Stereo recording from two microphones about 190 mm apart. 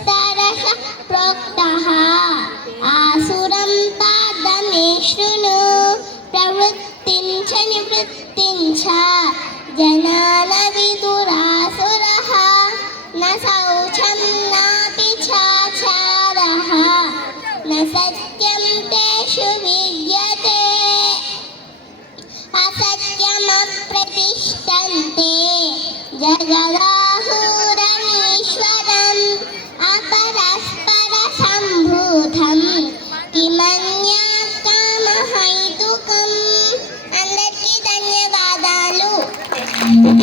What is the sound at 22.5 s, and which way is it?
Child singing, 30° left (ahead or behind).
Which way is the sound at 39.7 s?
30° left (ahead or behind).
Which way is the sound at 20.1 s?
30° left (ahead or behind).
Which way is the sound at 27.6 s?
30° left (ahead or behind).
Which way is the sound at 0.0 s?
30° left (ahead or behind).